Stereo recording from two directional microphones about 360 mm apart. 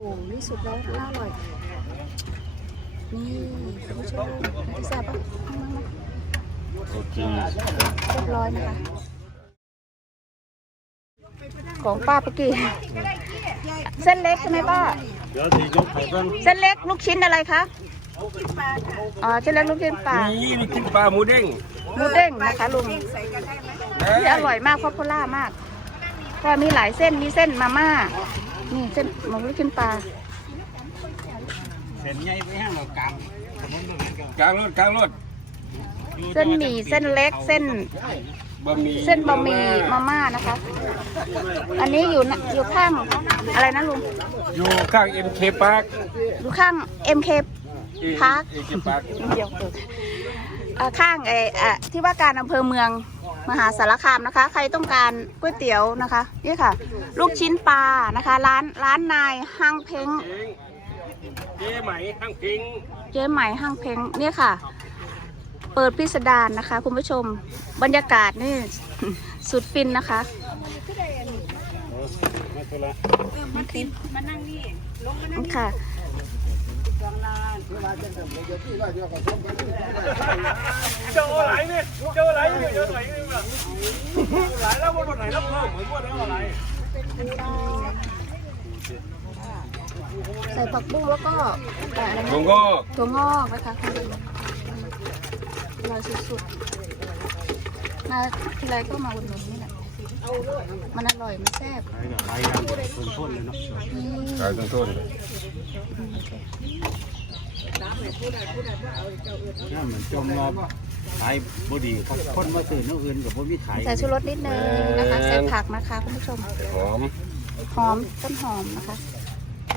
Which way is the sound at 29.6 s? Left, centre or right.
Centre.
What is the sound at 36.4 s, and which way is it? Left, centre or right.
Speech, left.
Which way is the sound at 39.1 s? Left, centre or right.
Centre.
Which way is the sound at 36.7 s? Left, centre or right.
Centre.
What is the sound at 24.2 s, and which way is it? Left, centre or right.
Speech, centre.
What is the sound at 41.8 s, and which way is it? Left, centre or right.
Speech, centre.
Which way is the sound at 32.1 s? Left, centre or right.
Left.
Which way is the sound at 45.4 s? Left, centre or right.
Centre.